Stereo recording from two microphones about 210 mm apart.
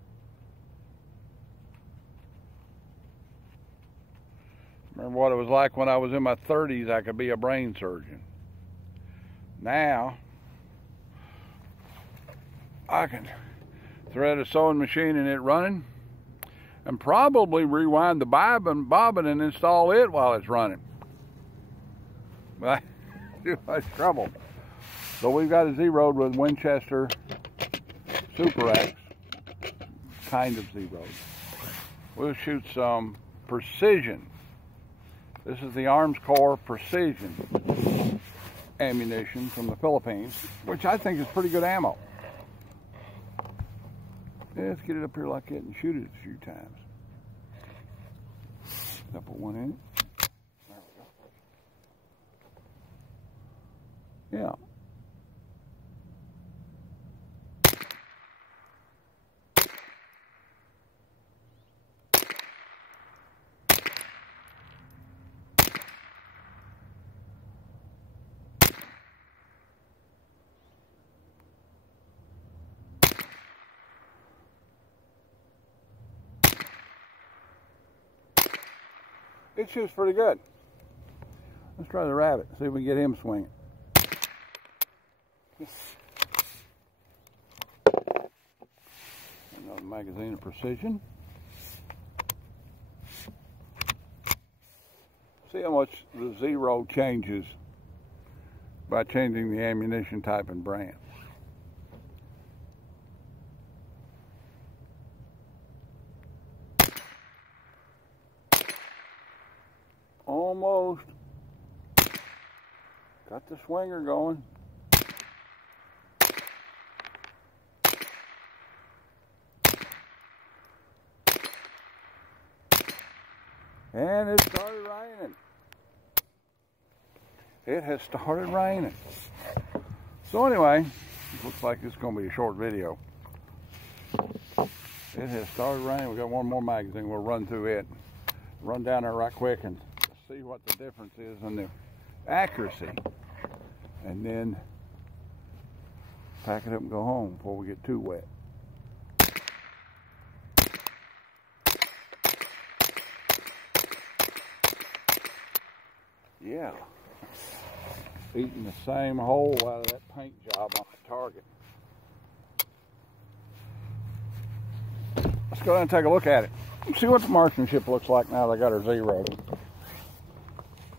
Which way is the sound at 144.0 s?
15° left (ahead or behind).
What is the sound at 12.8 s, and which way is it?
A man's voice, centre (ahead or behind).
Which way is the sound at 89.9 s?
10° left (ahead or behind).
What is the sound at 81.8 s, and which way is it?
Speech, 15° left (ahead or behind).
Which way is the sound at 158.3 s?
10° left (ahead or behind).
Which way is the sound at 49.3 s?
10° left (ahead or behind).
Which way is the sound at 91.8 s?
35° left (ahead or behind).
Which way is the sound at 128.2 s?
10° left (ahead or behind).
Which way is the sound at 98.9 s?
15° left (ahead or behind).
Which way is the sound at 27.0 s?
45° left (ahead or behind).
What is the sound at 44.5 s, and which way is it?
Speech, 5° left (ahead or behind).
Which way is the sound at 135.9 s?
10° left (ahead or behind).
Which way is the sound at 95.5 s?
15° left (ahead or behind).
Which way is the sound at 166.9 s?
15° left (ahead or behind).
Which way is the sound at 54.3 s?
20° left (ahead or behind).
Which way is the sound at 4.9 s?
Centre (ahead or behind).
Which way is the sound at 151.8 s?
50° left (ahead or behind).